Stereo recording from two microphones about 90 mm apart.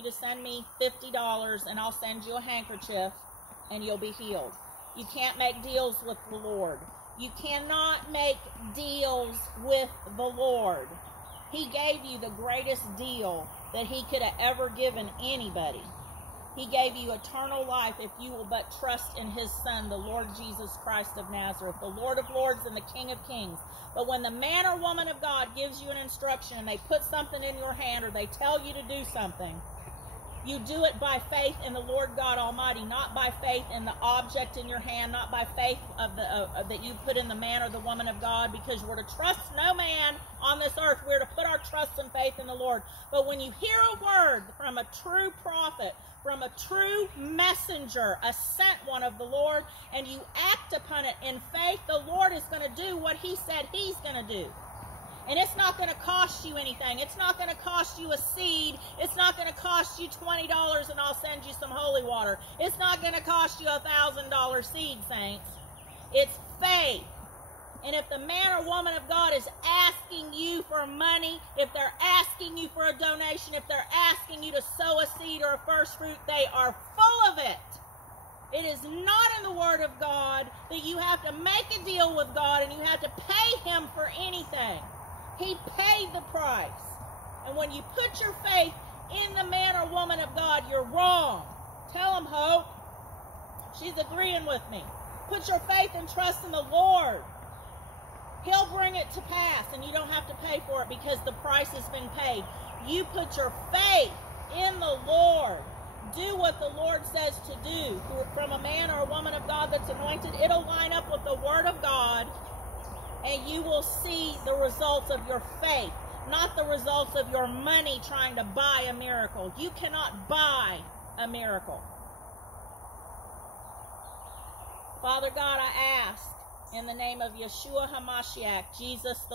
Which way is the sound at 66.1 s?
90° right.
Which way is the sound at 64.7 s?
85° right.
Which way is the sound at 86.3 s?
80° right.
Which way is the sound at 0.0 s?
75° right (ahead or behind).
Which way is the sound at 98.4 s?
80° right.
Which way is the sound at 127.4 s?
75° right (ahead or behind).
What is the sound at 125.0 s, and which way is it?
Speech, 85° right.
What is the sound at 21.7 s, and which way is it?
Speech, 70° right (ahead or behind).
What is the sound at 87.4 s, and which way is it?
Speech, 90° right.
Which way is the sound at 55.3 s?
75° right (ahead or behind).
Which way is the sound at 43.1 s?
90° right.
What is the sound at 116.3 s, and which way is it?
Speech, 75° right (ahead or behind).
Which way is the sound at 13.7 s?
70° right (ahead or behind).